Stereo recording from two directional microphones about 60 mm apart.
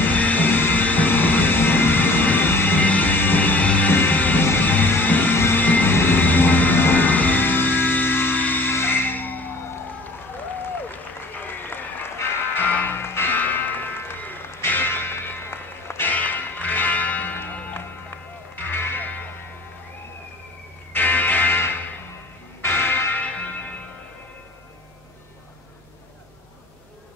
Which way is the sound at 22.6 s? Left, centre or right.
Left.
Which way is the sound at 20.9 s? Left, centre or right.
Left.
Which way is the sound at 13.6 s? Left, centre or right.
Left.